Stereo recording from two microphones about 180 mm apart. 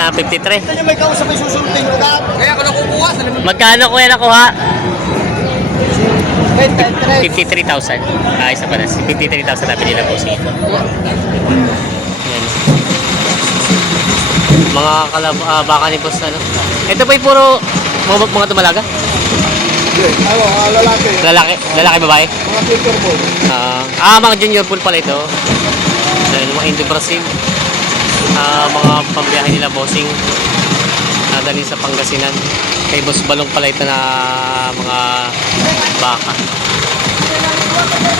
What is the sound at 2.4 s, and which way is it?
Speech, 25° left (ahead or behind).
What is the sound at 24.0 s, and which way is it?
Speech, 5° right (ahead or behind).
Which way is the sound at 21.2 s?
30° right (ahead or behind).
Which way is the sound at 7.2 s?
5° right (ahead or behind).